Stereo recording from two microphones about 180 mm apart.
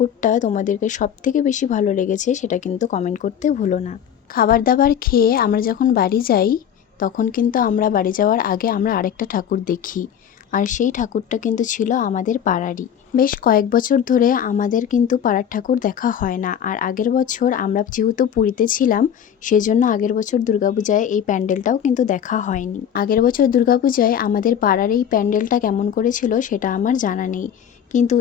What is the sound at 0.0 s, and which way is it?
Speech, 45° left (ahead or behind).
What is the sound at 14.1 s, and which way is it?
A woman's voice, 50° left (ahead or behind).